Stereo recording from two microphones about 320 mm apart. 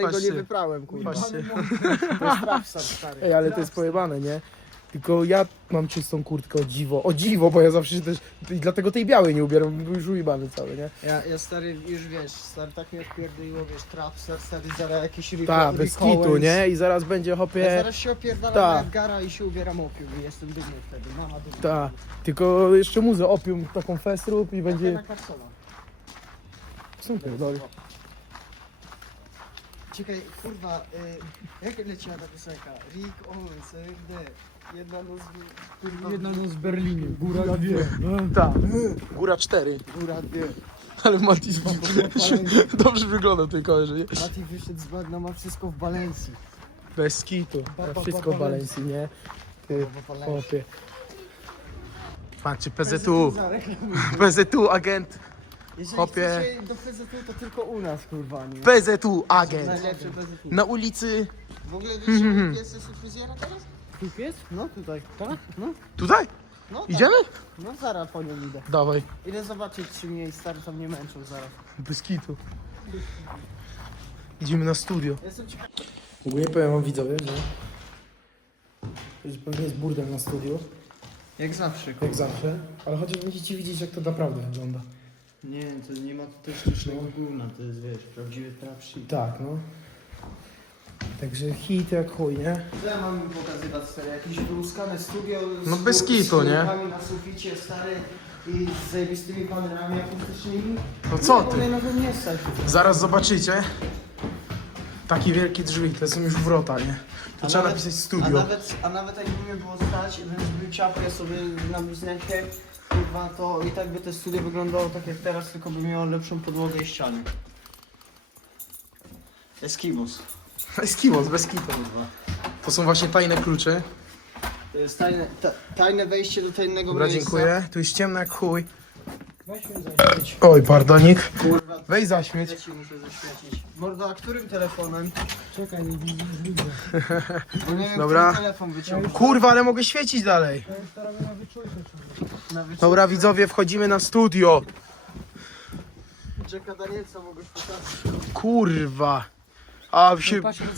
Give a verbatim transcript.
go nie wyprałem, kurwa. Patrzcie. To jest trapstar, stary. Ej, ale to jest pojebane, nie? Tylko ja mam czystą kurtkę, o dziwo, o dziwo, bo ja zawsze się też, i dlatego tej białej nie ubieram, był już ujebany cały, nie? Ja, ja stary, już wiesz, stary, tak mnie odpierdoliło, wiesz, trapstar, stary, zaraz jakiś Rico, tak, bez kitu, nie? I zaraz będzie hopie... Ja zaraz się opierdalam ta. na Edgara i się ubieram opium i jestem dumny wtedy, mama dumna. Tak, tylko jeszcze muzę opium, taką festrób i będzie... Na Carsona. Są pierdoli. Czekaj, kurwa, y, jak leciała ta piosenka? Rick Owens, R D. Jedna noc, kurwa, jedna noc w Berlinie, góra dwie. Tak, góra cztery. Góra dwie. Ale Mati dobrze wygląda tej koleży, nie? Mati wyszedł z Bagna, ma wszystko w Balencji. Bez kitu, ma wszystko w Balencji, nie? Ty, chłopie. Patrzcie, P Z U, P Z U agent. Jeżeli Hopie. chcecie do P Z U, to tylko u nas, kurwa, nie? P Z U agent. Najlepszy P Z U. Na ulicy. W ogóle wiesz, mm-hmm. pies jest u fryzjera teraz? Tu pies? No tutaj. Tak? No. Tutaj? No, tak. Idziemy? No zaraz po nią idę. Dawaj. Idę zobaczyć, czy mnie stary tam nie męczą zaraz. Bez kitu. Idziemy na studio. Jestem ciekaw. Ogólnie powiem wam widzowie, że, że pewnie jest burdel na studiu. Jak zawsze. Kurwa. Jak zawsze. Ale chociaż będziecie widzieć, jak to naprawdę wygląda. Nie, to nie ma tutaj sztucznego gówna, to jest, wiesz, prawdziwy trap shit. Tak, no. Także hit jak chuj, nie? Ja mam mi pokazywać, stary, jakieś wyłuskane studio no z, bez kitu, nie? Na suficie, stary, i z zajebistymi panerami akustycznymi. No co ty? Nie stać. Zaraz zobaczycie. Takie wielkie drzwi, to są już wrota, nie? To a trzeba nawet, napisać studio. A nawet, a nawet jakby mnie było stać, bym zbił ciapkę sobie na bliźniakę, kurwa, to i tak by to studio wyglądało tak jak teraz, tylko by miało lepszą podłogę i ściany. Eskimos. Eskimos, bez kitu. To są właśnie tajne klucze. To jest tajne, ta, tajne wejście do tajnego Dobra, miejsca. Dziękuję. Tu jest ciemno jak chuj. Weź mnie zaświeć. Oj, pardonik. Kurwa, weź zaświeć. Ja ci muszę zaświecić. Mordo, a którym telefonem? Czekaj, nie widzę, widzę. Bo nie wiem, dobra. Telefon wyciągnął. Kurwa, ale mogę świecić dalej. Ja już to robię na wyczucie. Na wyczucie. Dobra, widzowie, wchodzimy na studio. Czeka Danielca, mogę pokazać. Kurwa. A się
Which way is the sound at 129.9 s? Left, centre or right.
Centre.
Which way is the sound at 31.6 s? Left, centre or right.
Left.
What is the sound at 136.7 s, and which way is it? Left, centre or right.
Speech, centre.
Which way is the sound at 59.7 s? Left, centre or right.
Right.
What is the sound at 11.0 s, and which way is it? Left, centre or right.
Speech, left.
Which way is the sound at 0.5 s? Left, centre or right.
Centre.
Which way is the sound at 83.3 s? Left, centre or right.
Centre.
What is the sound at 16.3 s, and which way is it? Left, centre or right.
A man's voice, centre.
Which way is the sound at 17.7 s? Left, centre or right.
Left.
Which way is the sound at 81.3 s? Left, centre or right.
Left.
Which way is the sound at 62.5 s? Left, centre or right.
Centre.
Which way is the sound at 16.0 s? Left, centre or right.
Left.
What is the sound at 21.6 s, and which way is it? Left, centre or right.
Speech, centre.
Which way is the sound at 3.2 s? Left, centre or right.
Centre.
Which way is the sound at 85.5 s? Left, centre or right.
Left.